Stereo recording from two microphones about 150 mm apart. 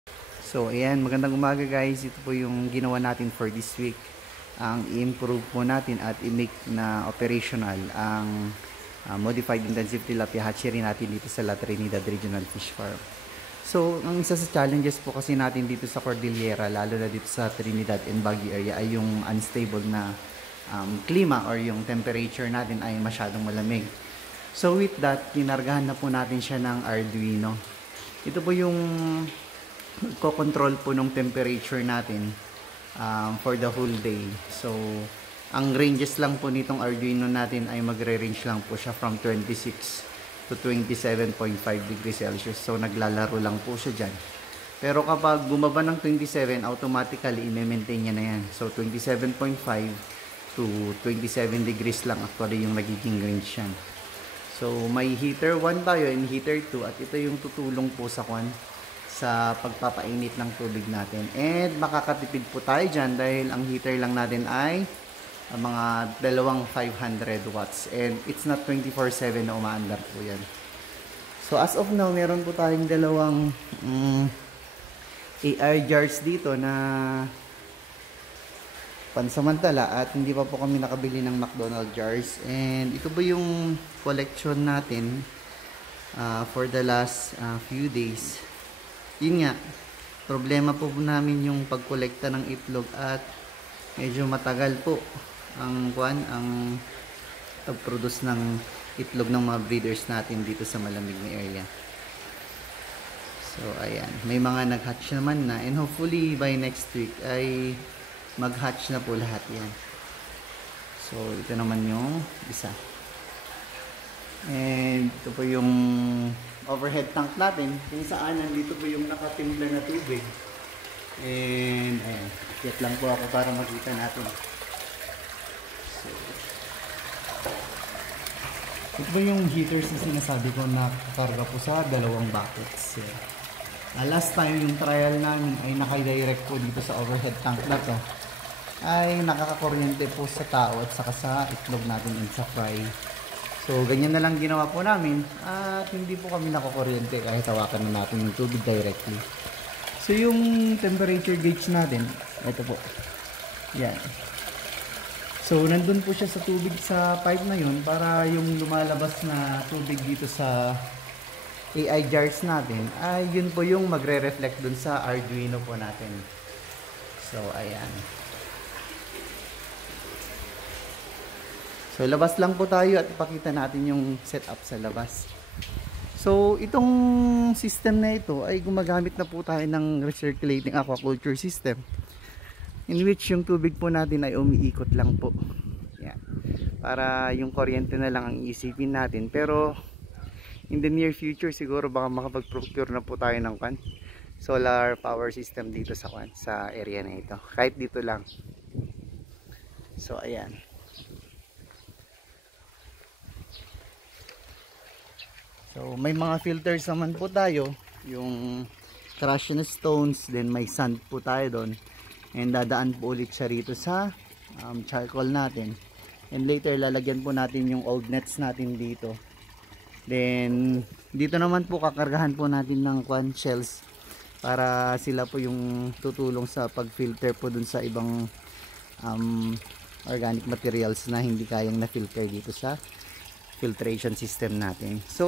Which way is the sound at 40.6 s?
5° left (ahead or behind).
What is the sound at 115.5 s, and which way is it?
Mantra, 10° right (ahead or behind).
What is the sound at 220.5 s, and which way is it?
A man's voice, 5° right (ahead or behind).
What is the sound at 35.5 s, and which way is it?
Speech, 5° left (ahead or behind).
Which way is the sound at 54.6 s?
10° left (ahead or behind).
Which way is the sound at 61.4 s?
5° left (ahead or behind).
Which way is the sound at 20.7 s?
Centre (ahead or behind).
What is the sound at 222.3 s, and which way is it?
Speech, 30° left (ahead or behind).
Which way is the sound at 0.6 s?
Centre (ahead or behind).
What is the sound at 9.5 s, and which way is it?
Speech, 5° right (ahead or behind).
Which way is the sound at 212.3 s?
15° left (ahead or behind).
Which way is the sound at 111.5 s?
10° right (ahead or behind).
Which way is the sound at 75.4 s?
20° right (ahead or behind).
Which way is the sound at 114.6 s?
20° right (ahead or behind).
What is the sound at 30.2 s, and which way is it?
Speech, centre (ahead or behind).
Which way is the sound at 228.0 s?
10° left (ahead or behind).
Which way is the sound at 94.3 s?
Centre (ahead or behind).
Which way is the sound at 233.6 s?
10° left (ahead or behind).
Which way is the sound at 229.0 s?
25° left (ahead or behind).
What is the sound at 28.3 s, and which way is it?
Speech, 5° left (ahead or behind).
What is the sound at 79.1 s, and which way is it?
Speech, 20° right (ahead or behind).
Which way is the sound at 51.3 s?
5° left (ahead or behind).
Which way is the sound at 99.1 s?
Centre (ahead or behind).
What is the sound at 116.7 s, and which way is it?
Speech, 25° left (ahead or behind).